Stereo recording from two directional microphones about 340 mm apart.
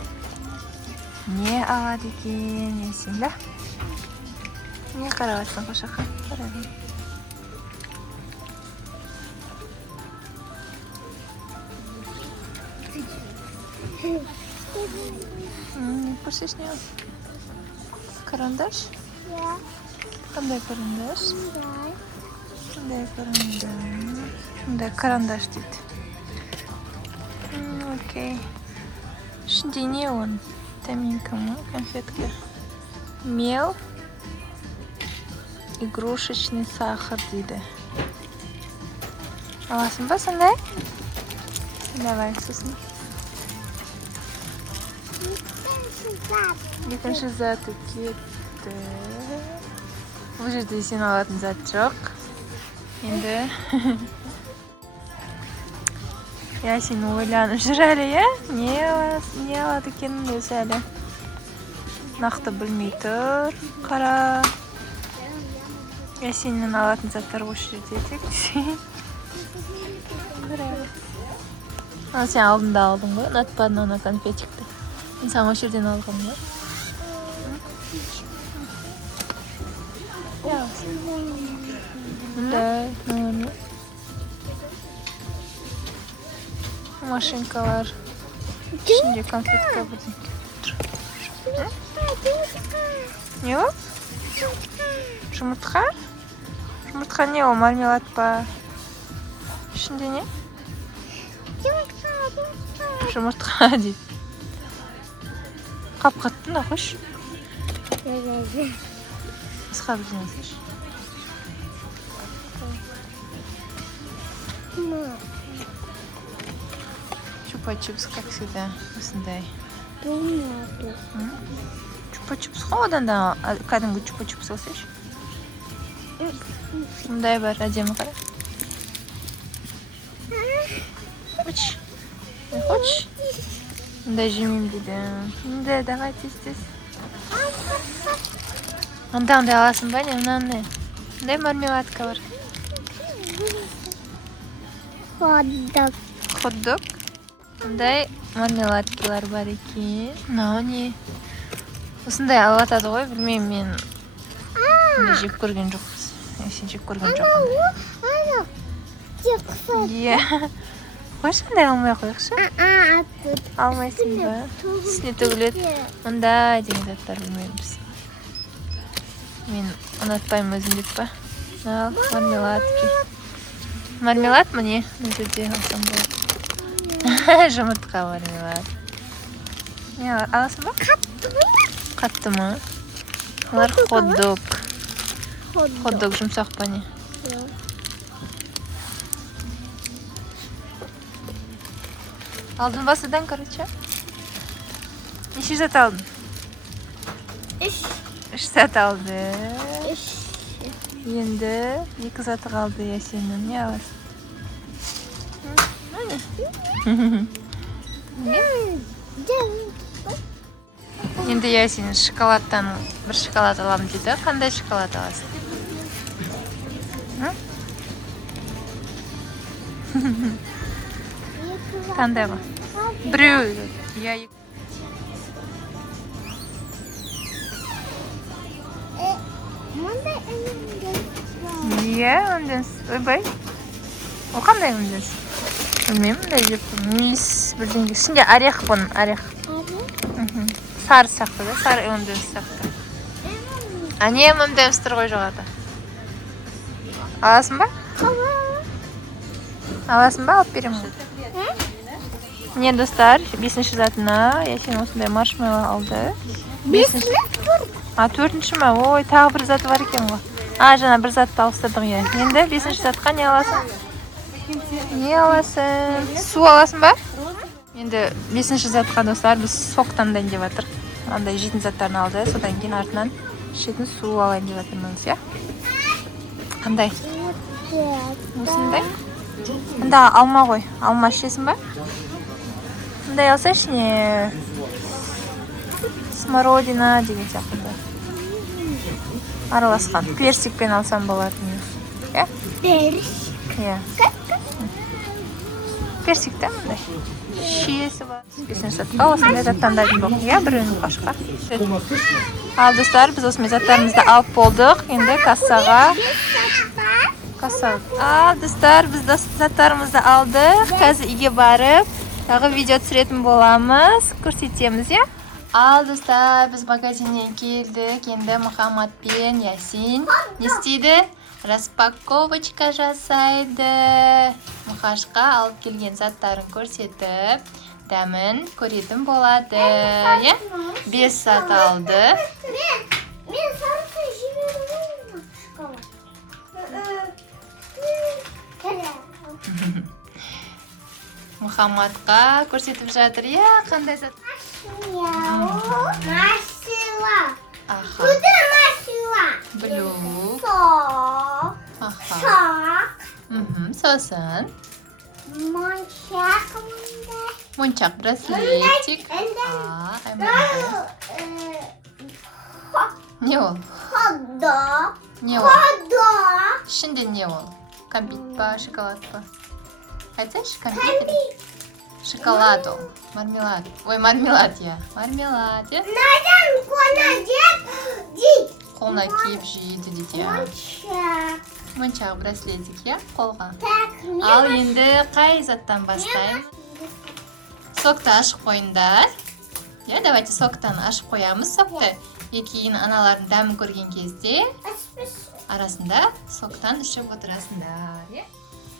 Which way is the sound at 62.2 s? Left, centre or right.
Centre.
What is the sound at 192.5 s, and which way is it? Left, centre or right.
Speech, centre.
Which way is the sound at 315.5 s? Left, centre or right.
Centre.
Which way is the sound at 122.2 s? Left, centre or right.
Centre.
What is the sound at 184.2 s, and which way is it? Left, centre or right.
Speech, centre.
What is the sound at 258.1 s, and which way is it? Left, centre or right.
A woman's voice, centre.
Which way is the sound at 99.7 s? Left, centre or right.
Centre.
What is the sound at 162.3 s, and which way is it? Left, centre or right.
Speech, right.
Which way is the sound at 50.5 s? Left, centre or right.
Centre.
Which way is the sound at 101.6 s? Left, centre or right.
Right.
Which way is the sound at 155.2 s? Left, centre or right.
Centre.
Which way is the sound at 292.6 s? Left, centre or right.
Centre.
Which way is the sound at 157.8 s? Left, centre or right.
Centre.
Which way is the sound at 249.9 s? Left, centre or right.
Centre.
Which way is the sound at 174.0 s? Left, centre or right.
Centre.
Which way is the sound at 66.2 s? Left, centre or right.
Centre.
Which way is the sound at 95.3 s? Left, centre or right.
Centre.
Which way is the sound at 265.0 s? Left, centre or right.
Centre.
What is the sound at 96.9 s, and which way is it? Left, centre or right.
Speech, centre.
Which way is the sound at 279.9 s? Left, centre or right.
Centre.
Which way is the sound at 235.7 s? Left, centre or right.
Centre.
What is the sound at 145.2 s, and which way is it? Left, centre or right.
Speech, right.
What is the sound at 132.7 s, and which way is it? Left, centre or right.
Speech, centre.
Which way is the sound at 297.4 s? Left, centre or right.
Centre.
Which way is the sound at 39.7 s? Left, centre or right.
Centre.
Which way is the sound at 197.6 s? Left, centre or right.
Centre.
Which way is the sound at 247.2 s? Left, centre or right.
Centre.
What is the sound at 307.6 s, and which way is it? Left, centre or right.
Speech, centre.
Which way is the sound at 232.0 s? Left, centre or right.
Centre.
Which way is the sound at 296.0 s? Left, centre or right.
Centre.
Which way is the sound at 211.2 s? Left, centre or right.
Centre.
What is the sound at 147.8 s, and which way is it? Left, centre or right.
Speech, centre.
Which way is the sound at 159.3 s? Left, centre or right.
Centre.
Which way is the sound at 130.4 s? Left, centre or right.
Right.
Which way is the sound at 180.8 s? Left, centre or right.
Right.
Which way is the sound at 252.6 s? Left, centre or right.
Centre.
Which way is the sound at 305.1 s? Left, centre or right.
Centre.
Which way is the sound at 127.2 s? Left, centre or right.
Centre.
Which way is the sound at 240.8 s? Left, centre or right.
Centre.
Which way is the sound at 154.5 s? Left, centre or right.
Right.